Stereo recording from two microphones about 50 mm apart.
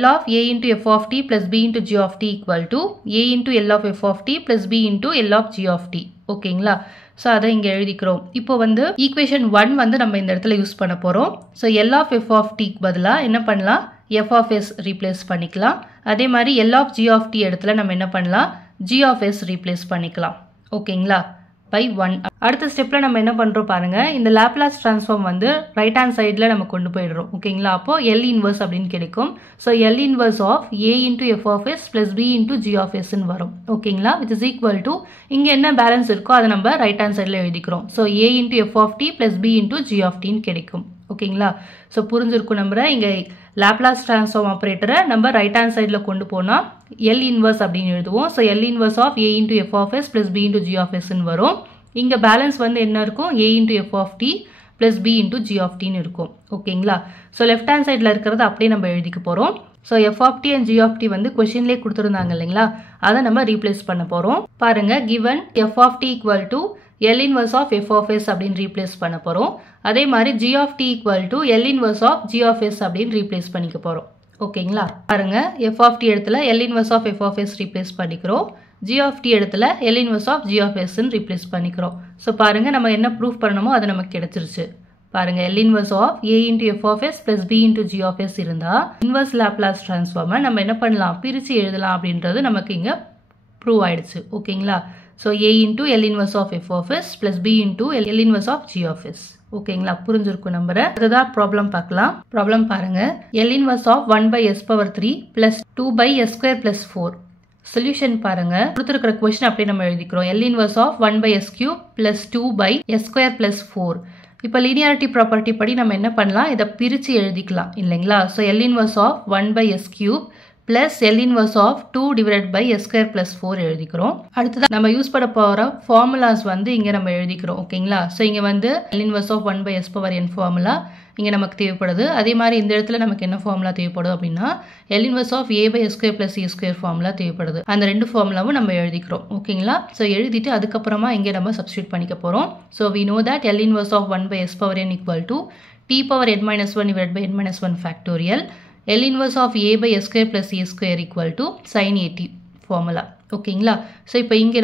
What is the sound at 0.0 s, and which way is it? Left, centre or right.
A woman's voice, centre.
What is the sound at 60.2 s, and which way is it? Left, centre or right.
Speech, centre.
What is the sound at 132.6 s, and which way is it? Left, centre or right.
Speech, centre.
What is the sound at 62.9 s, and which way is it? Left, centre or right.
A woman's voice, right.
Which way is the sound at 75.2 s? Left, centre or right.
Centre.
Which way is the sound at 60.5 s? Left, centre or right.
Right.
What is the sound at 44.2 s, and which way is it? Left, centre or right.
A woman's voice, right.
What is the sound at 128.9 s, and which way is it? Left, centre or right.
Speech, centre.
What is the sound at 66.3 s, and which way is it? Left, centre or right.
A woman's voice, right.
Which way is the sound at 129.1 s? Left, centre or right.
Centre.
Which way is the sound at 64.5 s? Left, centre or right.
Right.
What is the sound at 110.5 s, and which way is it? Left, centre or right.
A woman's voice, right.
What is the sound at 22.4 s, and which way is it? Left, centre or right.
A woman's voice, right.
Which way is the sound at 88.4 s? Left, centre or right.
Right.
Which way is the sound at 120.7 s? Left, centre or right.
Centre.